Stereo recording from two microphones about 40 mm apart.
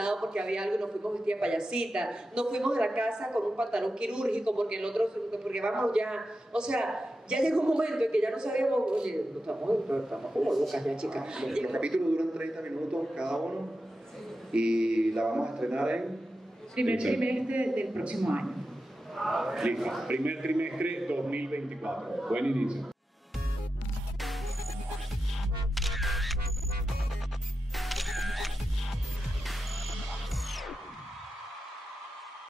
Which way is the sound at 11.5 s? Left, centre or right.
Centre.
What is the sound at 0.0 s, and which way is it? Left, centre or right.
A man's voice, centre.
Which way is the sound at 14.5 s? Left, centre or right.
Right.